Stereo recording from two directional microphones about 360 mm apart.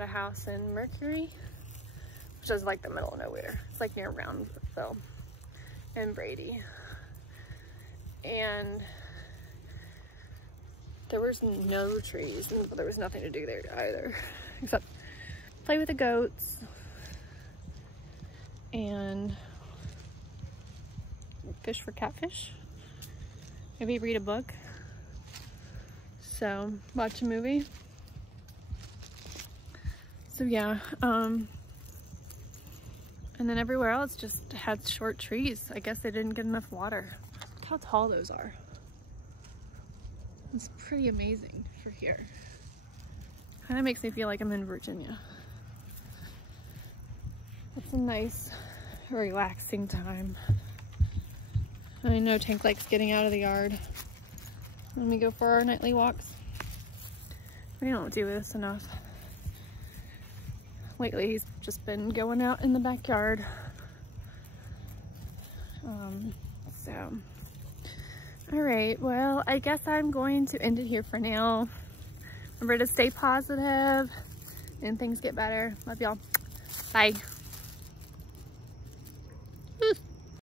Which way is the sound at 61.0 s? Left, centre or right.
Centre.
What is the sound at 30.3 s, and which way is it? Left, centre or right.
Speech, centre.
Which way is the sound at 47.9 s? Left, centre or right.
Centre.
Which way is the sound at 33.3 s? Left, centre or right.
Centre.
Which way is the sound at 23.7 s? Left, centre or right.
Centre.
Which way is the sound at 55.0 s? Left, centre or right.
Left.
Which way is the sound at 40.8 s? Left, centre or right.
Right.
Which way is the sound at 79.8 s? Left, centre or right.
Centre.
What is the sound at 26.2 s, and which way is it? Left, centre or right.
Speech, centre.